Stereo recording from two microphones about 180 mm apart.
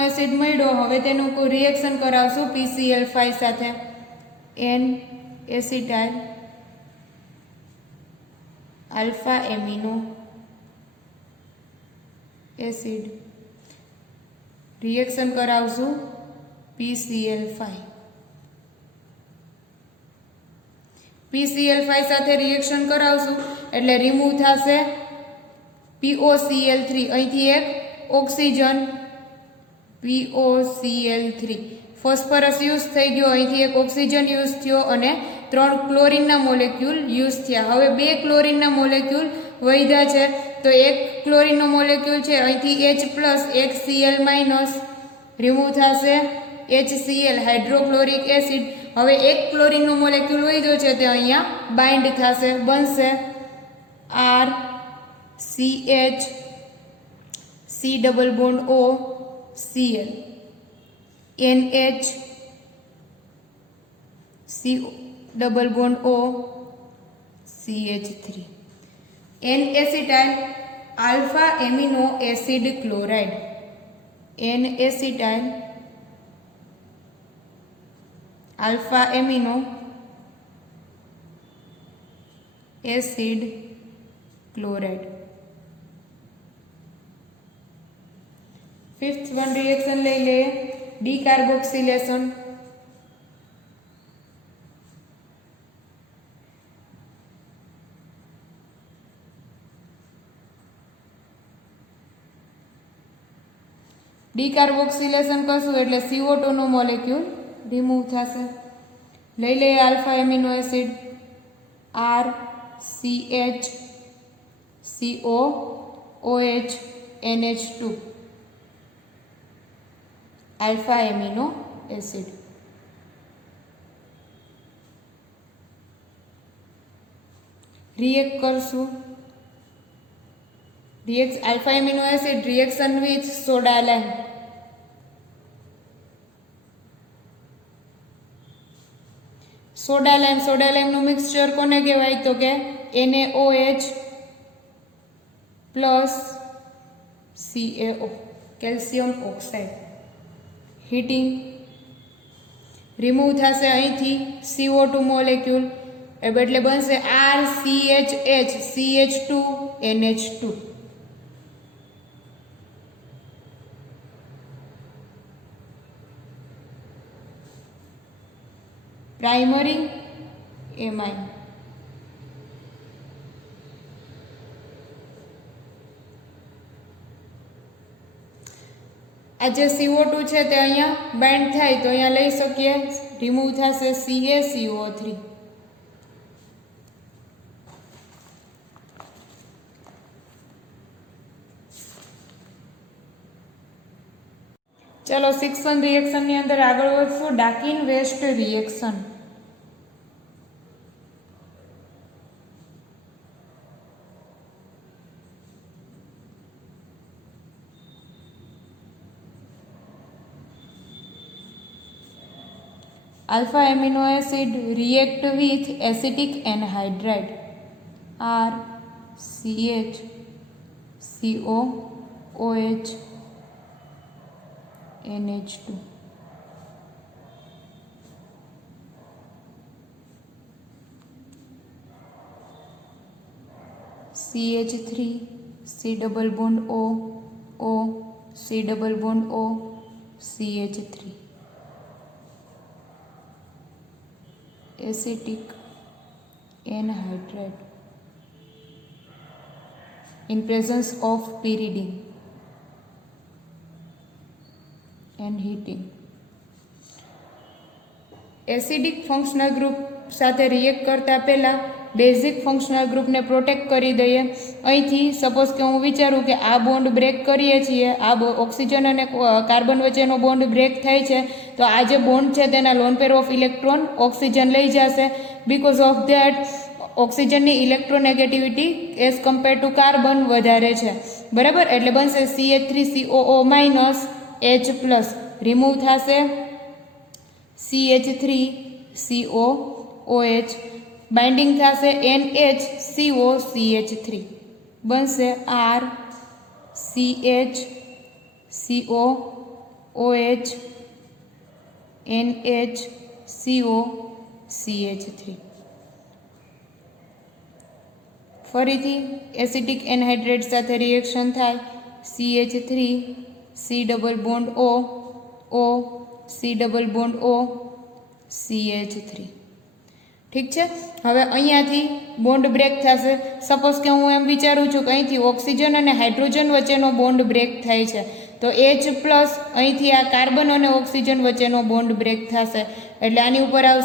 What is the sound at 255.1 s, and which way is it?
A woman's voice, 25° left (ahead or behind).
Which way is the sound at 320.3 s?
45° left (ahead or behind).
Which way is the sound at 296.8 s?
30° left (ahead or behind).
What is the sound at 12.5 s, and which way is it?
A woman's voice, 40° left (ahead or behind).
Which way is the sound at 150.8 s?
35° left (ahead or behind).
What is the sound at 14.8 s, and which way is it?
A woman's voice, 45° left (ahead or behind).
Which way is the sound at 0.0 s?
40° left (ahead or behind).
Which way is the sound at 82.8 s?
40° left (ahead or behind).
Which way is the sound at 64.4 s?
40° left (ahead or behind).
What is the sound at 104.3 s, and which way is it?
A woman's voice, 30° left (ahead or behind).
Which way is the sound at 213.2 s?
25° left (ahead or behind).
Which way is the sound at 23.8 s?
50° left (ahead or behind).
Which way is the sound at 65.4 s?
40° left (ahead or behind).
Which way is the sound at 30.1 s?
45° left (ahead or behind).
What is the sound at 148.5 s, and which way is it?
A woman's voice, 45° left (ahead or behind).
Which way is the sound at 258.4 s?
50° left (ahead or behind).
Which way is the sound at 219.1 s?
25° left (ahead or behind).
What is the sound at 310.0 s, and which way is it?
A woman's voice, 35° left (ahead or behind).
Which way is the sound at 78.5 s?
40° left (ahead or behind).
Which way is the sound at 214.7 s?
25° left (ahead or behind).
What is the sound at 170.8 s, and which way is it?
A woman's voice, 35° left (ahead or behind).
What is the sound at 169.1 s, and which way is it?
A woman's voice, 35° left (ahead or behind).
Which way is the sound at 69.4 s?
50° left (ahead or behind).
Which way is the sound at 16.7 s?
40° left (ahead or behind).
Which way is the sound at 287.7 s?
30° left (ahead or behind).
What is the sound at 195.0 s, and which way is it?
A woman's voice, 35° left (ahead or behind).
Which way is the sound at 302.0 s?
35° left (ahead or behind).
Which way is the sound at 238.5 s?
25° left (ahead or behind).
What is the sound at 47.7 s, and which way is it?
A woman's voice, 55° left (ahead or behind).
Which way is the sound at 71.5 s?
50° left (ahead or behind).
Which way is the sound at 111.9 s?
30° left (ahead or behind).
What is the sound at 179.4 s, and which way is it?
A woman's voice, 45° left (ahead or behind).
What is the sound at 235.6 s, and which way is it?
A woman's voice, 25° left (ahead or behind).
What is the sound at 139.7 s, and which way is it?
A woman's voice, 35° left (ahead or behind).